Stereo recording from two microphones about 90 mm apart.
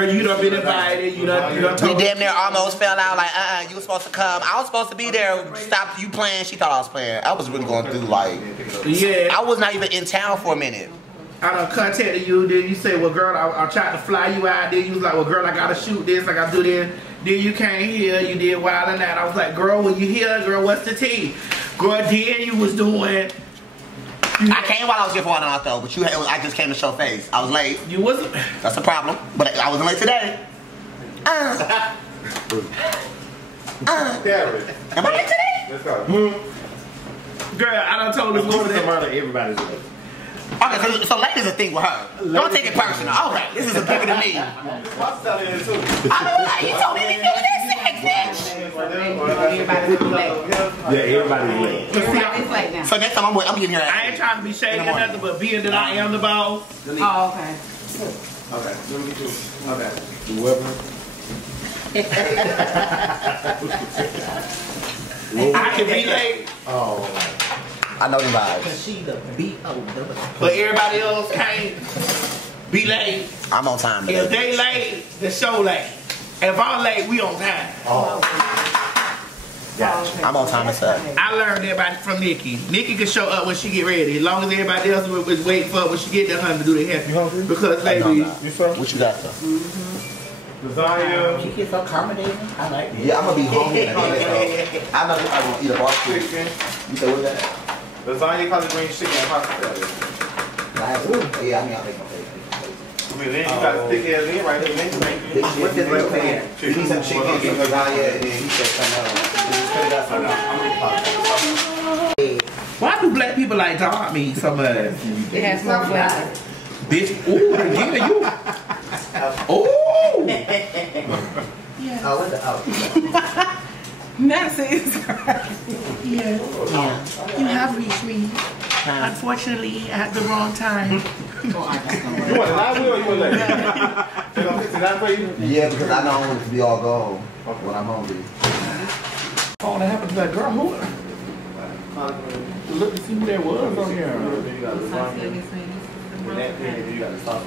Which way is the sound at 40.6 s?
10° left (ahead or behind).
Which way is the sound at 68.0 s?
55° left (ahead or behind).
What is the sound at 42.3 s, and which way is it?
A man's voice, 20° left (ahead or behind).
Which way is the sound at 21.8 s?
15° right (ahead or behind).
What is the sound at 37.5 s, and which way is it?
Speech, 20° right (ahead or behind).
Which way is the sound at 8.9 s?
20° right (ahead or behind).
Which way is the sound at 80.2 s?
45° left (ahead or behind).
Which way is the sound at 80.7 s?
30° left (ahead or behind).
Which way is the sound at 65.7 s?
5° right (ahead or behind).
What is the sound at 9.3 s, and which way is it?
Speech, centre (ahead or behind).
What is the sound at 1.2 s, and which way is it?
A man's voice, 25° right (ahead or behind).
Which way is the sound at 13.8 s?
30° right (ahead or behind).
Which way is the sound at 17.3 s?
20° right (ahead or behind).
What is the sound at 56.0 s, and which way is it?
Speech, 5° right (ahead or behind).